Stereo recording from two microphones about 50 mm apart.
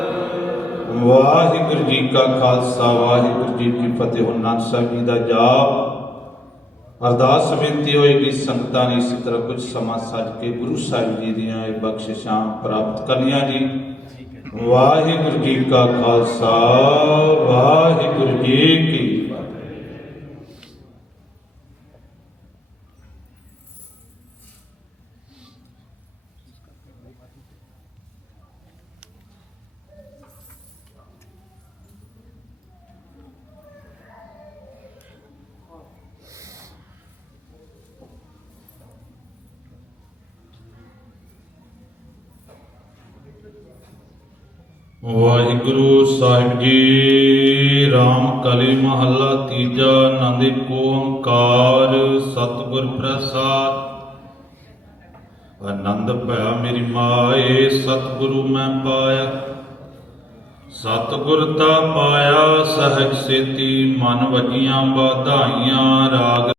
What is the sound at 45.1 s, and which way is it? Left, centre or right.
Mantra, right.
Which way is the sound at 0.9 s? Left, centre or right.
Left.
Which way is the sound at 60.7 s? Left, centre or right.
Right.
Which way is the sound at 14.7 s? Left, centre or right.
Left.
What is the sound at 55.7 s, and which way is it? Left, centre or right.
Mantra, right.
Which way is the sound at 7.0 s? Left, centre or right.
Left.